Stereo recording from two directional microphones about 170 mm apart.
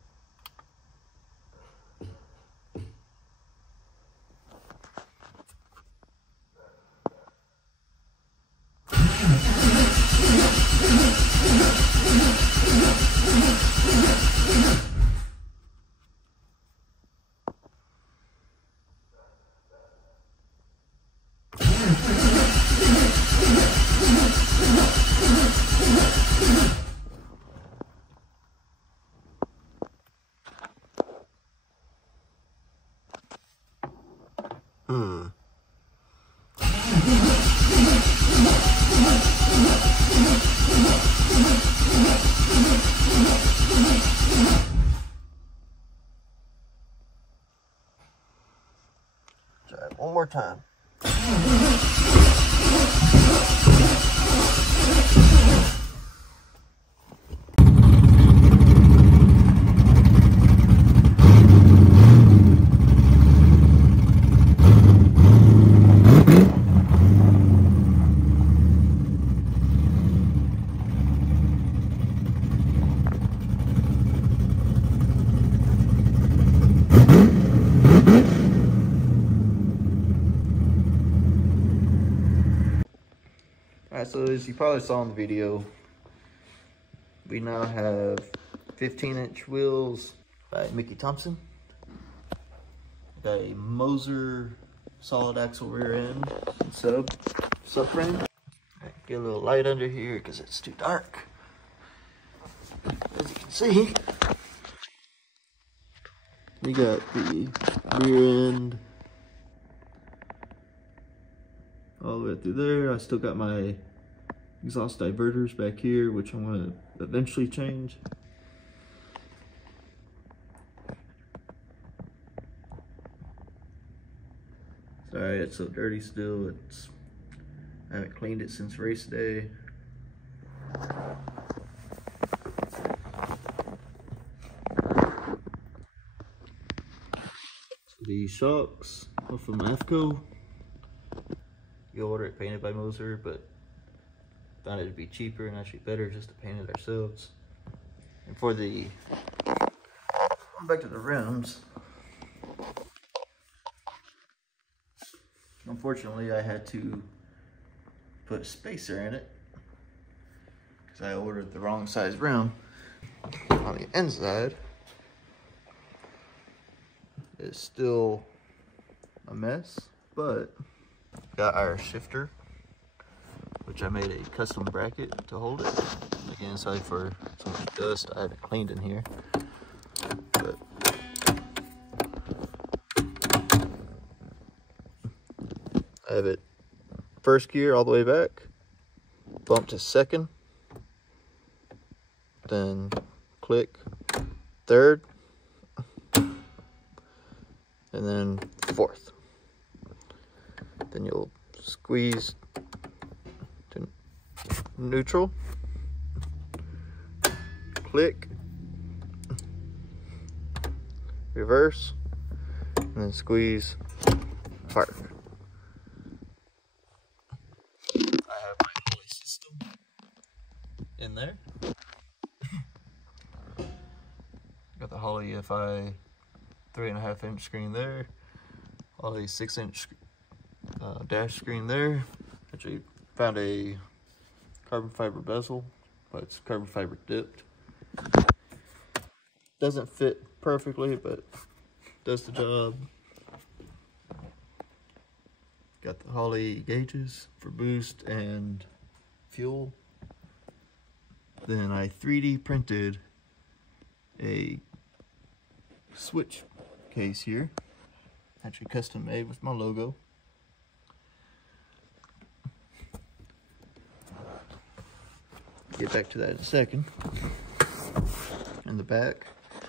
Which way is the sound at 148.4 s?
20° left (ahead or behind).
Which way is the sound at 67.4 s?
Centre (ahead or behind).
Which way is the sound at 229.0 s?
20° left (ahead or behind).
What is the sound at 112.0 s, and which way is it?
Speech, 5° left (ahead or behind).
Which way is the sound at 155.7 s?
Centre (ahead or behind).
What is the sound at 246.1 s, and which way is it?
Speech, 35° left (ahead or behind).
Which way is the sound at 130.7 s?
30° right (ahead or behind).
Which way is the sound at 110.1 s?
Centre (ahead or behind).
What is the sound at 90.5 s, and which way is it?
Speech, 15° right (ahead or behind).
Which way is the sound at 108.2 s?
25° left (ahead or behind).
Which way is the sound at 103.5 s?
Centre (ahead or behind).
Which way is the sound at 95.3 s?
20° right (ahead or behind).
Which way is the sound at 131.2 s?
35° right (ahead or behind).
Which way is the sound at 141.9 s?
10° left (ahead or behind).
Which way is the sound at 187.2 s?
5° left (ahead or behind).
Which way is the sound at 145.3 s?
20° left (ahead or behind).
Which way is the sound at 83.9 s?
5° left (ahead or behind).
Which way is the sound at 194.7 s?
Centre (ahead or behind).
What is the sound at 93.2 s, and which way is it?
Speech, 30° right (ahead or behind).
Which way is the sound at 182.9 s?
5° left (ahead or behind).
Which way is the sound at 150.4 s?
Centre (ahead or behind).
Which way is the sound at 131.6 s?
Centre (ahead or behind).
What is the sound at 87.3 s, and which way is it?
Speech, 15° left (ahead or behind).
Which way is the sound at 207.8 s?
10° left (ahead or behind).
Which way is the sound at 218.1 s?
30° right (ahead or behind).